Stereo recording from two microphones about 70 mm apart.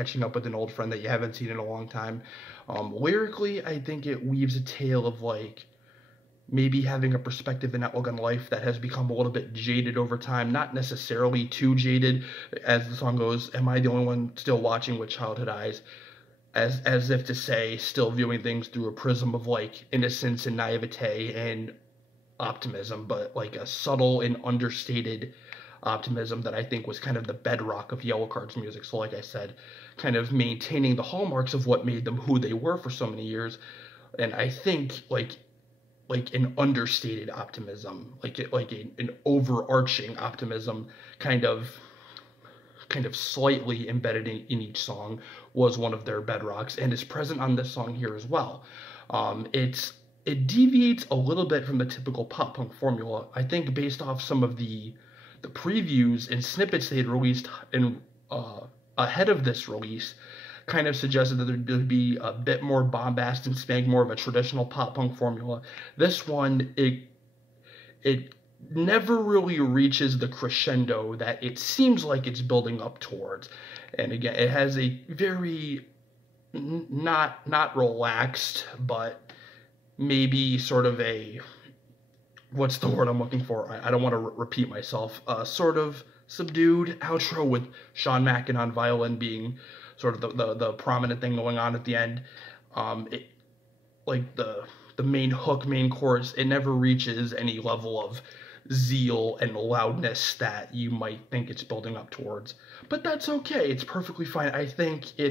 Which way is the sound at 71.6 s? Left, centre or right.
Right.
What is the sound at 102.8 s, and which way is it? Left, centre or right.
A man's voice, centre.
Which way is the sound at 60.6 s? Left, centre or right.
Centre.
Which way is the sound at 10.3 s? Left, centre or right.
Centre.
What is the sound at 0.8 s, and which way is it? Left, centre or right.
Speech, centre.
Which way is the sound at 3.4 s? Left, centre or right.
Centre.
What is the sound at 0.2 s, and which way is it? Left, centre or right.
Speech, centre.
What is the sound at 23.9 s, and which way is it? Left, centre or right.
Speech, centre.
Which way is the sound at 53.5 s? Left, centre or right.
Centre.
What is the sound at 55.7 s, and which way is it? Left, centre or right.
Speech, centre.